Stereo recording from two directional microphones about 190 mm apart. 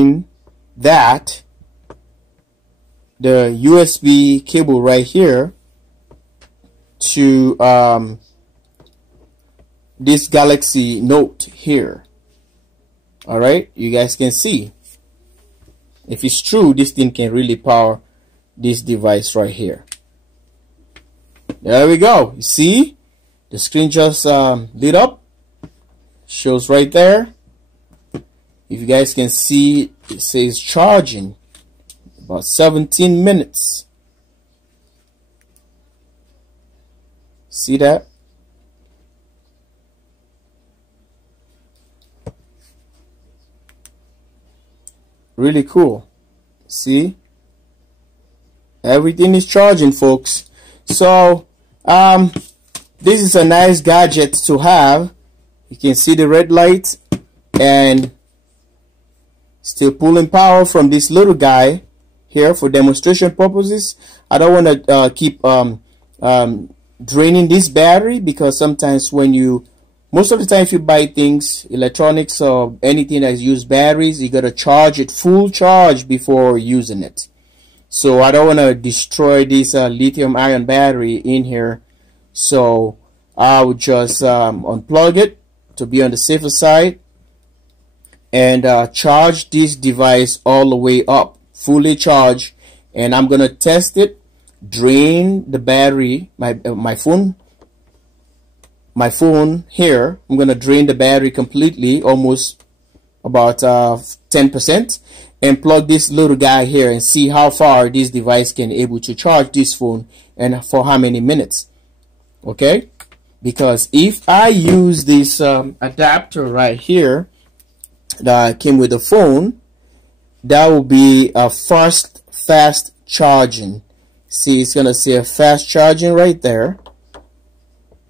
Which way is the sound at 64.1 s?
25° right (ahead or behind).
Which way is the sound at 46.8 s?
20° right (ahead or behind).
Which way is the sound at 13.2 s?
25° right (ahead or behind).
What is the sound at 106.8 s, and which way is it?
Speech, 25° right (ahead or behind).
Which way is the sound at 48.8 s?
20° right (ahead or behind).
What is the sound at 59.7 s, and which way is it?
Speech, 20° right (ahead or behind).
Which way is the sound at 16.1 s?
30° right (ahead or behind).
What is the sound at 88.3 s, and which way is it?
Speech, 25° right (ahead or behind).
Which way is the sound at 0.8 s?
25° right (ahead or behind).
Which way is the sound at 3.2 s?
25° right (ahead or behind).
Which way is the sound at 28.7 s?
25° right (ahead or behind).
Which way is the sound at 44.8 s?
20° right (ahead or behind).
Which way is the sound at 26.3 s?
25° right (ahead or behind).